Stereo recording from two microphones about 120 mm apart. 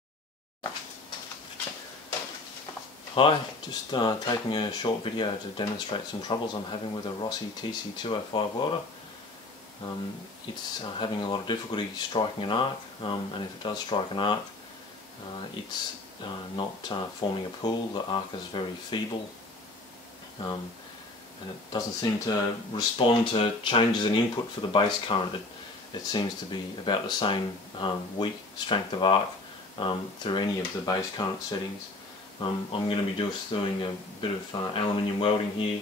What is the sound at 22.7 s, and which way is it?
Speech, 45° left (ahead or behind).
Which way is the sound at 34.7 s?
45° left (ahead or behind).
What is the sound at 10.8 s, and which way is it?
Speech, 40° left (ahead or behind).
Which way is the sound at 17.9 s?
40° left (ahead or behind).